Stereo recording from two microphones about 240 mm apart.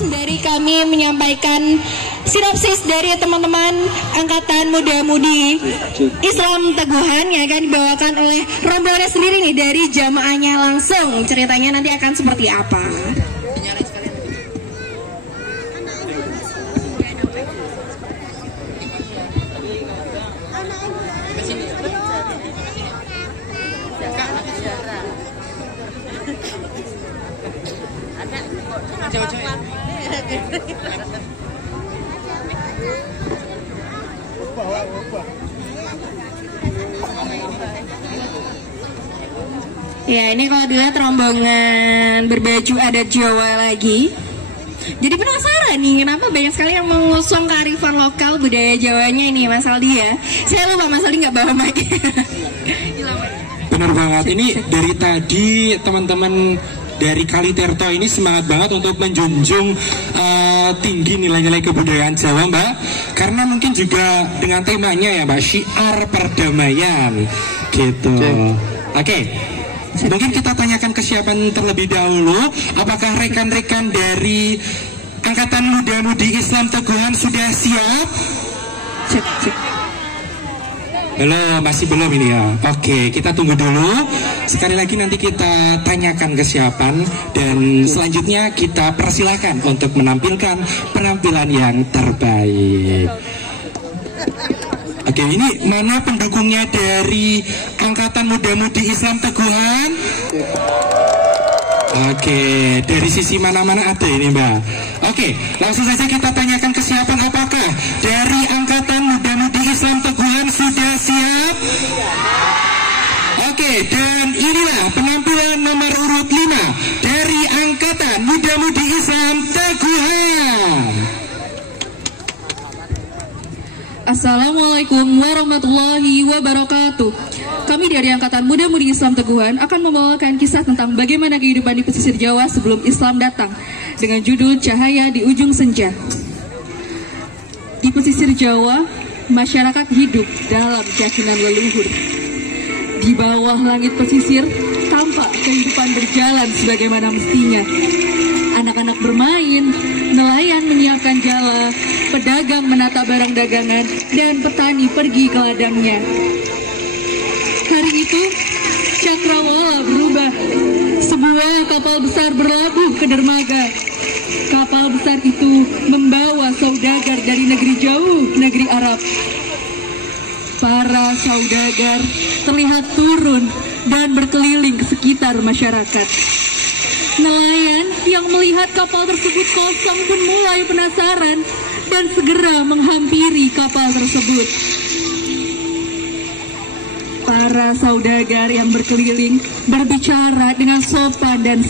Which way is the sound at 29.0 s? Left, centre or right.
Right.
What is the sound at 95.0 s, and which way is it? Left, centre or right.
A man's voice, right.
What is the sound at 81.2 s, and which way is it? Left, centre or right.
A man's voice, right.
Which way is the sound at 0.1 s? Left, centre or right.
Right.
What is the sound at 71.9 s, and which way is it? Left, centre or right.
A man's voice, right.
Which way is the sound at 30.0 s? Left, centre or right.
Centre.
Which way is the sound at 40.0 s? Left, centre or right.
Right.